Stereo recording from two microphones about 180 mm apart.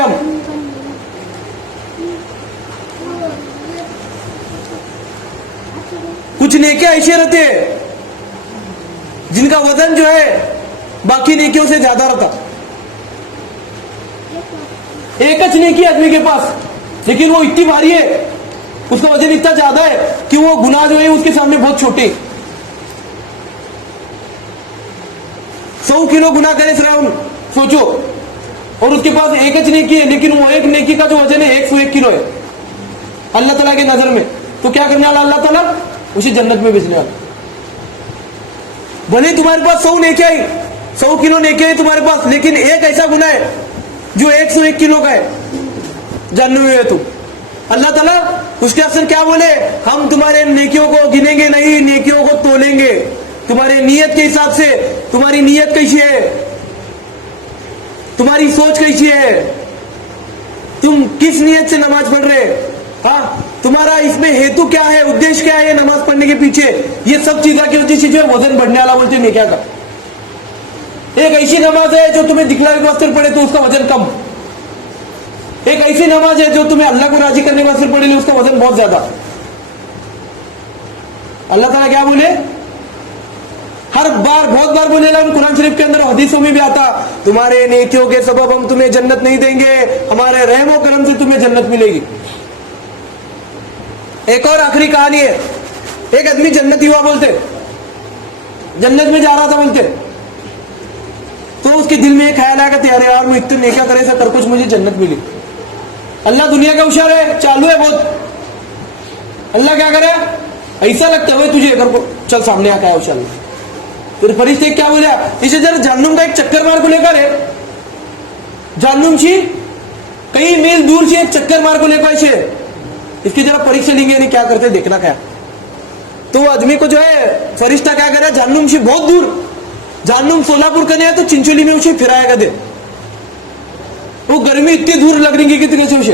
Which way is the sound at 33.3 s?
40° left (ahead or behind).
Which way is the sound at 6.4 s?
60° left (ahead or behind).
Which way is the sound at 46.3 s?
55° left (ahead or behind).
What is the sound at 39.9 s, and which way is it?
A man's voice, 65° left (ahead or behind).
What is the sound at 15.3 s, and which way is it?
A man's voice, 40° left (ahead or behind).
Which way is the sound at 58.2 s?
60° left (ahead or behind).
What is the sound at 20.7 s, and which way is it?
A man's voice, 45° left (ahead or behind).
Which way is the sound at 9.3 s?
60° left (ahead or behind).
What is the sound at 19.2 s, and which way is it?
A man's voice, 40° left (ahead or behind).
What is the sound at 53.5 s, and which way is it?
A man's voice, 60° left (ahead or behind).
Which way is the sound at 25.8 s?
60° left (ahead or behind).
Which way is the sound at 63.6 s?
60° left (ahead or behind).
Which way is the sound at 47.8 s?
60° left (ahead or behind).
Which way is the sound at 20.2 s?
60° left (ahead or behind).